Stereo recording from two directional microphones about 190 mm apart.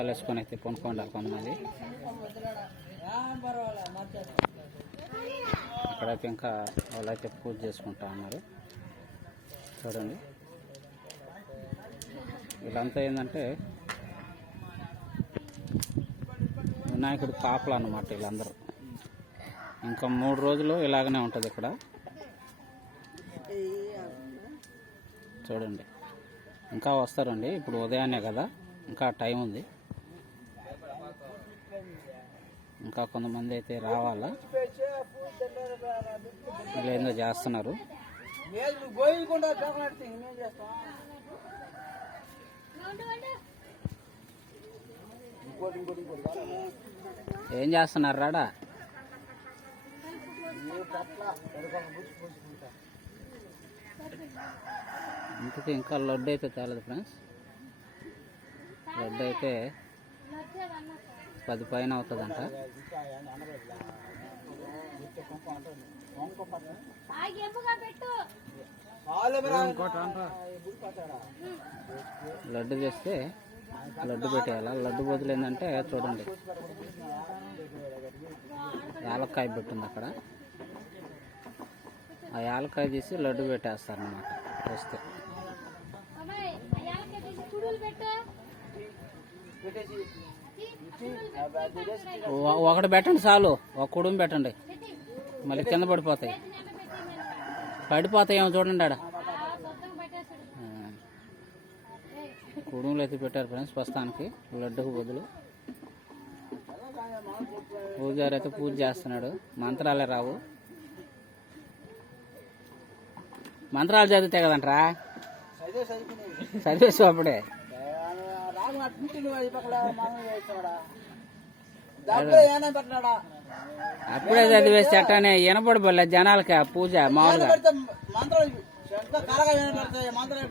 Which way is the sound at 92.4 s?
45° right (ahead or behind).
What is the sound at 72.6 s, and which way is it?
Speech, 35° right (ahead or behind).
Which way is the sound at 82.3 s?
40° right (ahead or behind).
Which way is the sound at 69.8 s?
90° right.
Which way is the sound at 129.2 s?
45° right (ahead or behind).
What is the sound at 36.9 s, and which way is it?
A woman's voice, 45° right (ahead or behind).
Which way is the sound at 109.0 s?
45° right (ahead or behind).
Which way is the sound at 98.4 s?
45° right (ahead or behind).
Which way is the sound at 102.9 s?
45° right (ahead or behind).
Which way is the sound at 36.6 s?
30° right (ahead or behind).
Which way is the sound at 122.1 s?
45° right (ahead or behind).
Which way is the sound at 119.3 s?
40° right (ahead or behind).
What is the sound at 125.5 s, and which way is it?
Speech, 45° right (ahead or behind).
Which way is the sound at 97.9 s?
15° right (ahead or behind).